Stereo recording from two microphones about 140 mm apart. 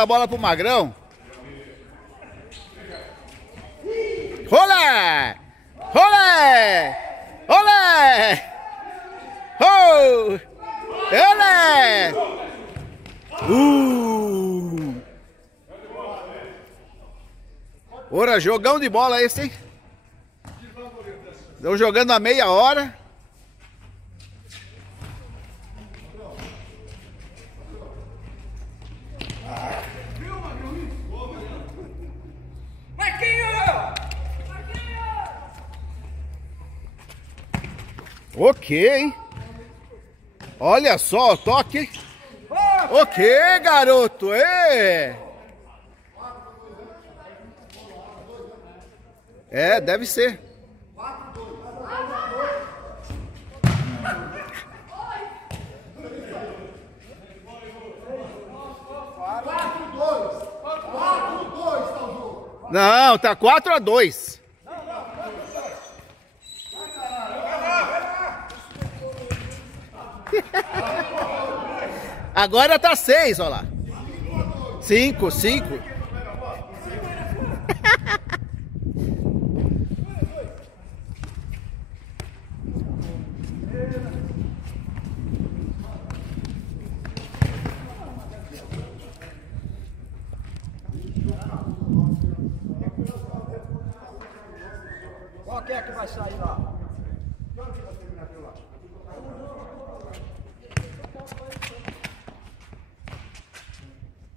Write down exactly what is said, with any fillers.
A bola pro Magrão. Olé! Olé! Olé! Oh! Olé! Uh! Ora, jogão de bola esse, hein? Estão jogando a meia hora. Ok, hein? Olha só o toque. Ok, garoto. É. É, deve ser. Não, tá quatro a dois. Agora tá seis, olha lá. Cinco, cinco. Qual que é que vai sair lá?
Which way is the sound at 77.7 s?
5° left (ahead or behind).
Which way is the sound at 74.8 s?
Centre (ahead or behind).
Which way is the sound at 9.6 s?
10° left (ahead or behind).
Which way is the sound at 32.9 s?
80° right.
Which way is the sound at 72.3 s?
5° left (ahead or behind).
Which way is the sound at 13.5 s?
5° left (ahead or behind).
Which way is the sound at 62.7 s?
5° right (ahead or behind).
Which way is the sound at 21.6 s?
5° left (ahead or behind).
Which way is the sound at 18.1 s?
5° left (ahead or behind).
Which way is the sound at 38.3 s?
10° right (ahead or behind).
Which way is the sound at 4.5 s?
5° left (ahead or behind).